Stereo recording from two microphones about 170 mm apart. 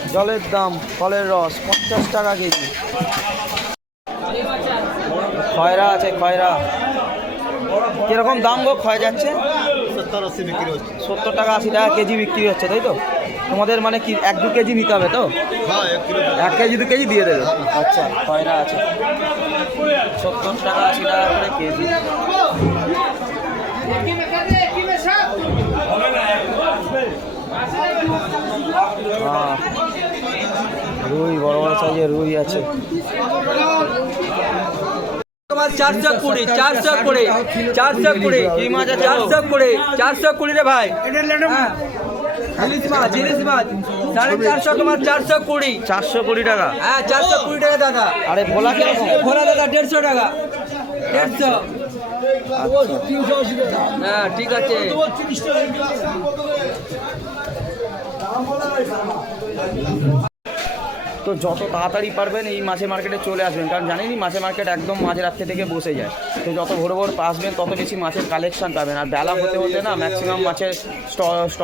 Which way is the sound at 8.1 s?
10° right (ahead or behind).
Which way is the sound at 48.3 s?
Centre (ahead or behind).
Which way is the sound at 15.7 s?
5° right (ahead or behind).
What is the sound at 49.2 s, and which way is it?
A man's voice, 35° right (ahead or behind).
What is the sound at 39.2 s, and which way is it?
Speech, 15° right (ahead or behind).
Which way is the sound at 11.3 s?
5° right (ahead or behind).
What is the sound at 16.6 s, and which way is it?
Speech, 20° right (ahead or behind).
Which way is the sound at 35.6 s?
15° right (ahead or behind).